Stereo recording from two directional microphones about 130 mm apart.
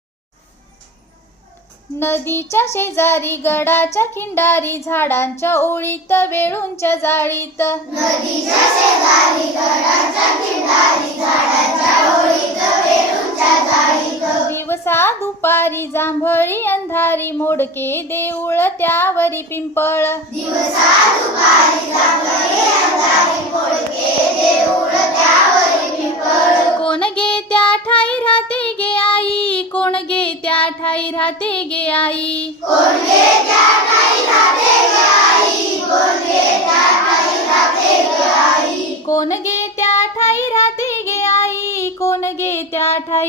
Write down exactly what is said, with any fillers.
नदीच्या शेजारी गडाच्या खिंडारी झाडांच्या ओळीत वेळूंच्या जाळीत नदीच्या शेजारी गडाच्या खिंडारी झाडांच्या ओळीत वेळूंच्या जाळीत दिवसा दुपारी जांभळी अंधारी मोडके देऊळ त्यावरी पिंपळ दिवसा दुपारी जांभळी अंधारी मोडके देऊळ त्यावरी पिंपळ कोण गे त्या ठाई राहते गे आई कोण गे त्या ठाई राहते गे आई कोण गे त्या ठाई राहते गे आई कोण गे त्या ठाई राहते गे आई कोण गे त्या ठाई राहते गे आई कोण गे त्या ठाई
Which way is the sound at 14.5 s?
15° left (ahead or behind).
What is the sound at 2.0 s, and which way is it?
A child's voice, 15° left (ahead or behind).